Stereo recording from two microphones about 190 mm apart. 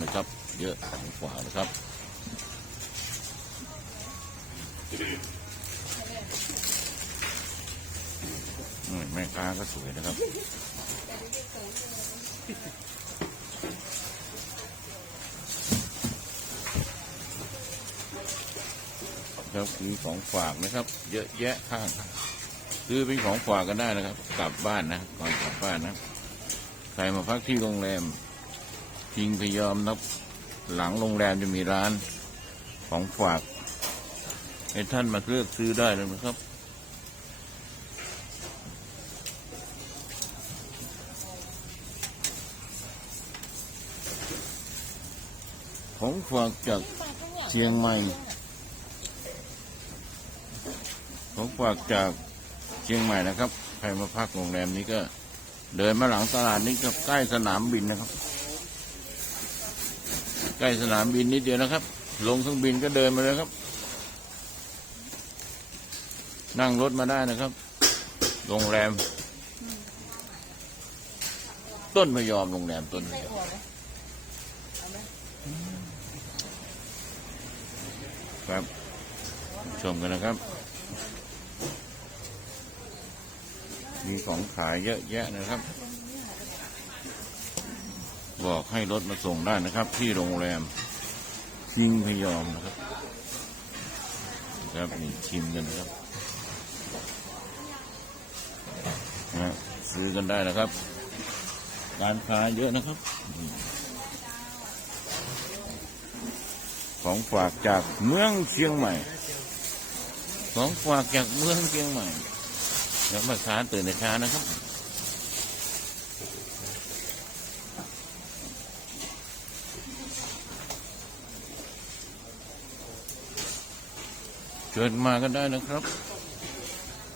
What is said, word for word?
นะครับเยอะทางขวานะครับแม่ค้าก็สวยนะครับแล้วมีของฝากนะครับเยอะแยะข้างซื้อเป็นของฝากกันได้นะครับกลับบ้านนะก่อนกลับบ้านนะใครมาพักที่โรงแรมพิงพยอมนะหลังโรงแรมจะมีร้านของฝากให้ท่านมาเลือกซื้อได้เลยนะครับของฝากจากเชียงใหม่ของฝากจากเชียงใหม่นะครับใครมาพักโรงแรมนี้ก็เดินมาหลังตลาดนี้ก็ใกล้สนามบินนะครับใกล้สนามบินนิดเดียวนะครับลงเครื่องบินก็เดินมาเลยครับนั่งรถมาได้นะครับโรงแรมต้นพยอมโรงแรมต้นพยอมครับชมกันนะครับมีของขายเยอะแยะนะครับบอกให้รถมาส่งได้นะครับที่โรงแรมพิงพยอมนะครับครับนี่ชิมกันนะครับนะซื้อกันได้นะครับร้านค้าเยอะนะครับของฝากจากเมืองเชียงใหม่ของฝากจากเมืองเชียงใหม่แล้วมาค้าตื่นในช้านะครับเชิญมากันได้นะครับ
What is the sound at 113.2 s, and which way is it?
A man's voice, centre (ahead or behind).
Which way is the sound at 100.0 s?
15° left (ahead or behind).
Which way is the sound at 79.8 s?
5° right (ahead or behind).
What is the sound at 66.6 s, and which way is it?
Speech, centre (ahead or behind).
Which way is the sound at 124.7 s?
Centre (ahead or behind).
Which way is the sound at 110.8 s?
Centre (ahead or behind).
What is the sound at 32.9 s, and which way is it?
Speech, 15° left (ahead or behind).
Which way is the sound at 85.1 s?
Centre (ahead or behind).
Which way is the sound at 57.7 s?
15° left (ahead or behind).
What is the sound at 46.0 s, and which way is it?
Speech, 10° left (ahead or behind).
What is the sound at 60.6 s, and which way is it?
A man's voice, centre (ahead or behind).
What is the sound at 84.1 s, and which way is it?
Speech, 15° left (ahead or behind).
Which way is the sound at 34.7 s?
5° right (ahead or behind).